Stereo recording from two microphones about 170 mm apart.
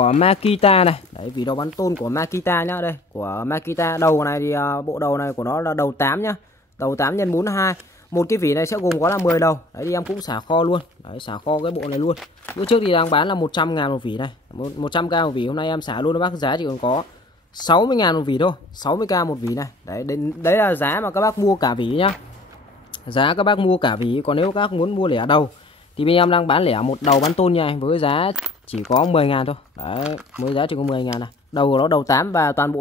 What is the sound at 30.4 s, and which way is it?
Speech, 30° left (ahead or behind).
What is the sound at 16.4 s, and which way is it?
Speech, 25° left (ahead or behind).